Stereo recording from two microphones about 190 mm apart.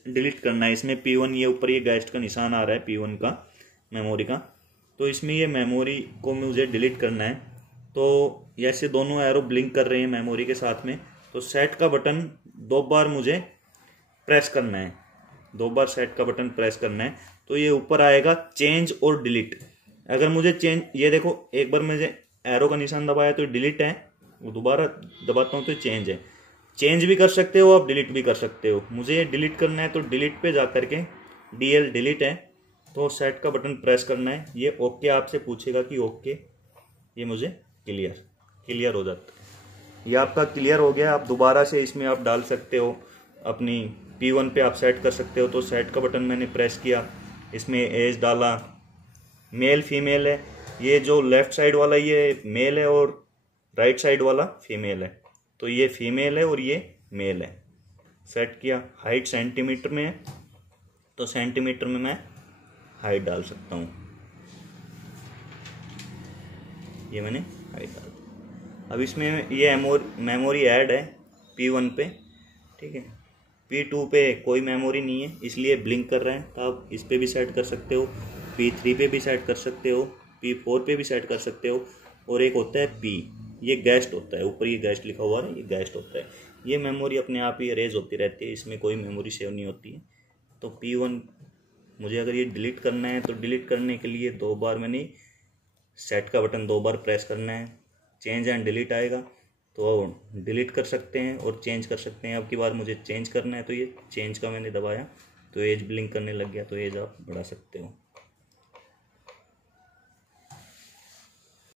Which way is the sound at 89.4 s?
45° right (ahead or behind).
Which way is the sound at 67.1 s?
45° right (ahead or behind).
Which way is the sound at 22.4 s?
40° right (ahead or behind).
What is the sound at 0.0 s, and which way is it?
Speech, 50° right (ahead or behind).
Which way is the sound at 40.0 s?
20° right (ahead or behind).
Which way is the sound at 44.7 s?
45° right (ahead or behind).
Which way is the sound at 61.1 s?
40° right (ahead or behind).